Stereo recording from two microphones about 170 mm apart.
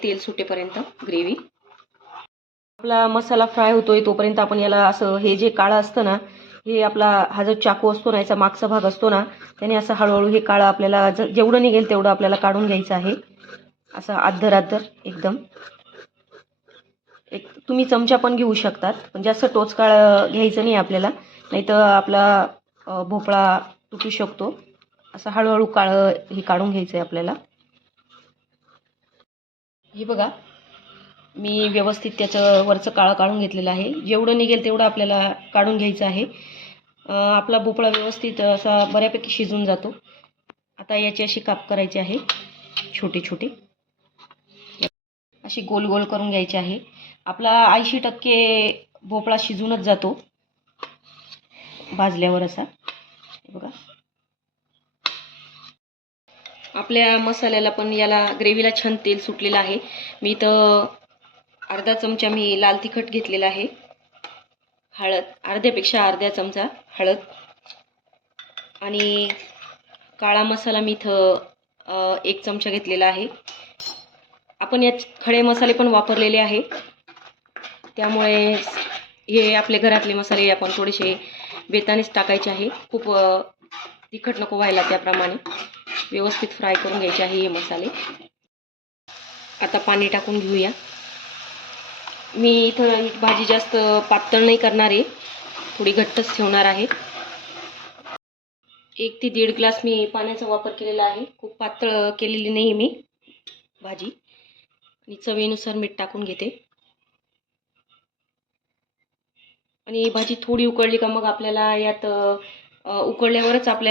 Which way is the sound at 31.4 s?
50° left (ahead or behind).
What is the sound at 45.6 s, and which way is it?
Speech, 50° left (ahead or behind).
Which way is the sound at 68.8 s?
60° left (ahead or behind).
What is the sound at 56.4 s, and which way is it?
Speech, 50° left (ahead or behind).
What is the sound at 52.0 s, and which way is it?
Speech, 50° left (ahead or behind).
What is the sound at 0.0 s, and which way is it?
Speech, 65° left (ahead or behind).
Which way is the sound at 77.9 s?
65° left (ahead or behind).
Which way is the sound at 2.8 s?
20° right (ahead or behind).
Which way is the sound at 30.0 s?
50° left (ahead or behind).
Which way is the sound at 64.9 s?
50° left (ahead or behind).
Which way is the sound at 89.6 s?
55° left (ahead or behind).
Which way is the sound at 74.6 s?
55° left (ahead or behind).